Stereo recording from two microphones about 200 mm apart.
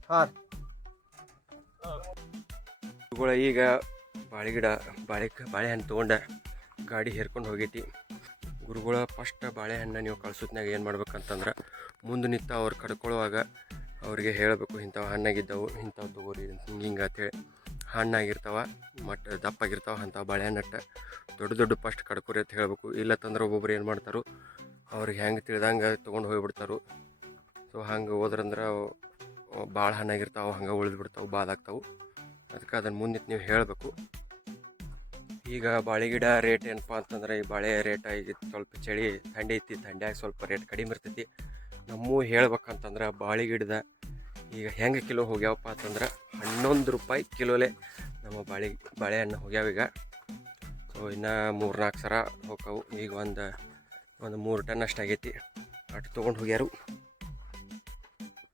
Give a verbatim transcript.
ಹಾಂ ಈಗ ಬಾಳೆ ಗಿಡ ಬಾಳೆ ಬಾಳೆಹಣ್ಣು ತೊಗೊಂಡ ಗಾಡಿ ಹೇರ್ಕೊಂಡು ಹೋಗೈತಿ. ಗುರುಗಳ ಫಸ್ಟ್ ಬಾಳೆಹಣ್ಣು ನೀವು ಕಳ್ಸೋದ್ನಾಗ ಏನು ಮಾಡ್ಬೇಕಂತಂದ್ರೆ ಮುಂದೆ ನಿಂತ ಅವ್ರು ಕಡ್ಕೊಳ್ಳುವಾಗ ಅವ್ರಿಗೆ ಹೇಳಬೇಕು, ಇಂಥವು ಹಣ್ಣಾಗಿದ್ದವು ಇಂಥವು ತೊಗೋರಿ ಹಿಂಗೆ ಹಿಂಗೆ ಅಂತೇಳಿ. ಹಣ್ಣಾಗಿರ್ತಾವೆ ಮಟ್ಟ ದಪ್ಪಾಗಿರ್ತಾವೆ ಅಂಥವು ಬಾಳೆಹಣ್ಣಟ್ಟು ದೊಡ್ಡ ದೊಡ್ಡ ಫಸ್ಟ್ ಕಡ್ಕೊರಿ ಅಂತ ಹೇಳಬೇಕು. ಇಲ್ಲತ್ತಂದ್ರೆ ಒಬ್ಬೊಬ್ರು ಏನು ಮಾಡ್ತಾರೆ, ಅವ್ರಿಗೆ ಹೆಂಗೆ ತಿಳಿದಂಗೆ ತೊಗೊಂಡು ಹೋಗಿಬಿಡ್ತಾರೆ. ಸೊ ಹಂಗೆ ಹೋದ್ರಂದ್ರೆ ಭಾಳ ಹಣ್ಣಾಗಿರ್ತಾವೆ, ಹಂಗೆ ಉಳಿದ್ಬಿಡ್ತಾವೆ, ಬಾದಾಗ್ತಾವೆ. ಅದಕ್ಕೆ ಅದನ್ನು ಮುಂದಿಟ್ಟು ನೀವು ಹೇಳಬೇಕು. ಈಗ ಬಾಳೆ ಗಿಡ ರೇಟ್ ಏನಪ್ಪ ಅಂತಂದ್ರೆ ಈ ಬಾಳೆ ರೇಟ್ ಈಗ ಸ್ವಲ್ಪ ಚಳಿ ಥಂಡಿ ಐತಿ, ಥಂಡಿಯಾಗಿ ಸ್ವಲ್ಪ ರೇಟ್ ಕಡಿಮೆ ಇರ್ತೈತಿ. ನಮ್ಮೂ ಹೇಳ್ಬೇಕಂತಂದ್ರೆ ಬಾಳೆ ಗಿಡದ ಈಗ ಹೆಂಗೆ ಕಿಲೋ ಹೋಗ್ಯಾವಪ್ಪ ಅಂತಂದ್ರೆ ಹನ್ನೊಂದು ರೂಪಾಯಿ ಕಿಲೋಲೆ ನಮ್ಮ ಬಾಳೆ ಬಾಳೆಹಣ್ಣು ಹೋಗ್ಯಾವ ಈಗ. ಸೊ ಇನ್ನು ಮೂರು ನಾಲ್ಕು ಸರ ಹೋಗ್ತಾವು. ಈಗ ಒಂದು ಒಂದು ಮೂರು ಟನ್ ಅಷ್ಟು ಆಗೈತಿ, ಅಷ್ಟು ತೊಗೊಂಡು ಹೋಗ್ಯಾರು.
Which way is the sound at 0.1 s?
20° right (ahead or behind).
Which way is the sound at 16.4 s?
15° right (ahead or behind).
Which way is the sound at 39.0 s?
Centre (ahead or behind).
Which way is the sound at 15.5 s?
Centre (ahead or behind).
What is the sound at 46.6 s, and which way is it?
Speech, 5° right (ahead or behind).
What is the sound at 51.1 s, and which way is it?
Speech, centre (ahead or behind).